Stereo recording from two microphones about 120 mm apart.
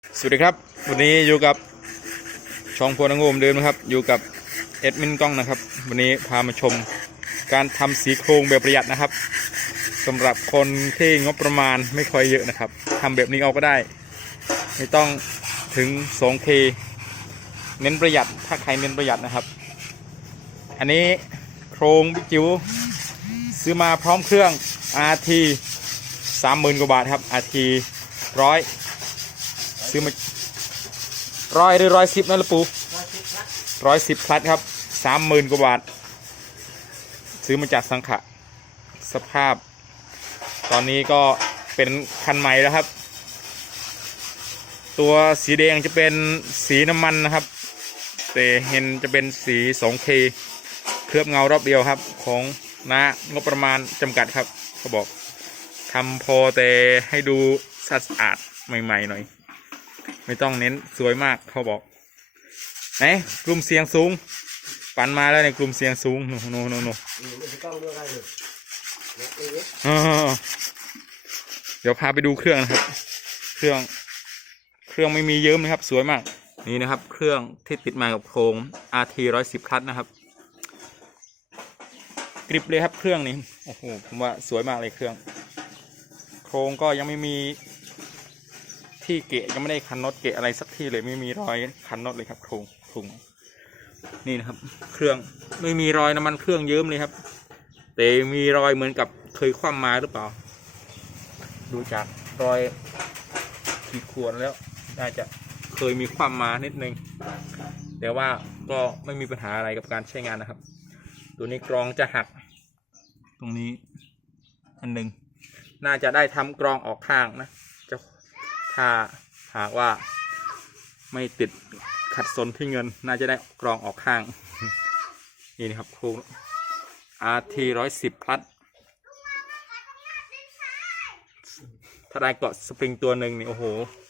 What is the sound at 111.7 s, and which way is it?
Speech, 5° left (ahead or behind).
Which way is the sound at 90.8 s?
5° right (ahead or behind).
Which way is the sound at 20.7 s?
Centre (ahead or behind).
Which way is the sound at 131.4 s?
20° right (ahead or behind).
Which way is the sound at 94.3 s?
5° left (ahead or behind).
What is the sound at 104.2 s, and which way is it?
Speech, 15° left (ahead or behind).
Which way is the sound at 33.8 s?
5° left (ahead or behind).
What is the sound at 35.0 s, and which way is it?
Rub, 5° left (ahead or behind).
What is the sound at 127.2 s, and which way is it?
Speech, 10° right (ahead or behind).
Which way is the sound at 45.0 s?
Centre (ahead or behind).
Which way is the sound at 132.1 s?
15° right (ahead or behind).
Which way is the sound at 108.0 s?
5° right (ahead or behind).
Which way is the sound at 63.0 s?
Centre (ahead or behind).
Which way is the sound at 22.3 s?
Centre (ahead or behind).